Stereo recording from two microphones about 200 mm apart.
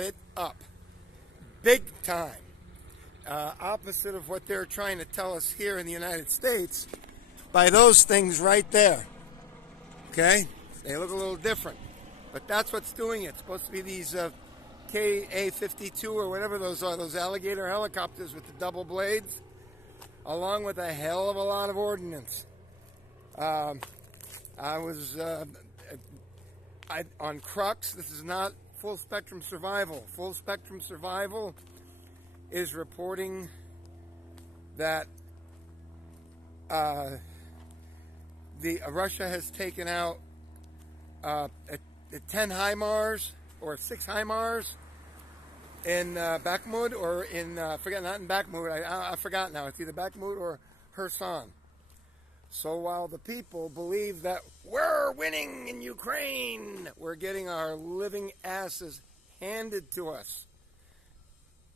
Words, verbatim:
it up big time. Uh, opposite of what they're trying to tell us here in the United States by those things right there. Okay? They look a little different. But that's what's doing it. It's supposed to be these uh, K A fifty-two or whatever those are, those alligator helicopters with the double blades, along with a hell of a lot of ordnance. Um, I was uh, I, on Crux. This is not Full Spectrum Survival. Full Spectrum Survival is reporting that uh, the uh, Russia has taken out uh, a, a ten HIMARS or six HIMARS in uh, Bakhmut or in uh, forget not in Bakhmut. I, I, I forgot now. It's either Bakhmut or Kherson. So while the people believe that we're winning in Ukraine, we're getting our living asses handed to us.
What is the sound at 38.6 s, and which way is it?
Speech, 10° right (ahead or behind).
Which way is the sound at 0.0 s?
Centre (ahead or behind).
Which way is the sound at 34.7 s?
10° right (ahead or behind).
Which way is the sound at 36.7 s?
15° right (ahead or behind).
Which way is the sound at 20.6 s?
5° right (ahead or behind).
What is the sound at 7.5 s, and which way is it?
A man's voice, 65° left (ahead or behind).